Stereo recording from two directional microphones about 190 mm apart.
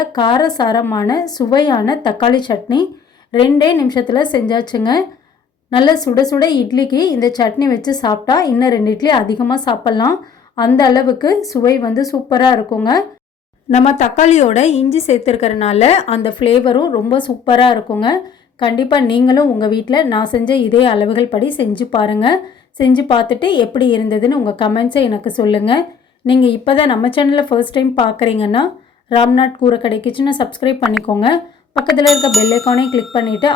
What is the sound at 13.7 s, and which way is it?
A woman's voice, 35° left (ahead or behind).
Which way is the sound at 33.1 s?
25° left (ahead or behind).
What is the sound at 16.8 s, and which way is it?
A woman's voice, 25° left (ahead or behind).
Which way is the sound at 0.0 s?
25° left (ahead or behind).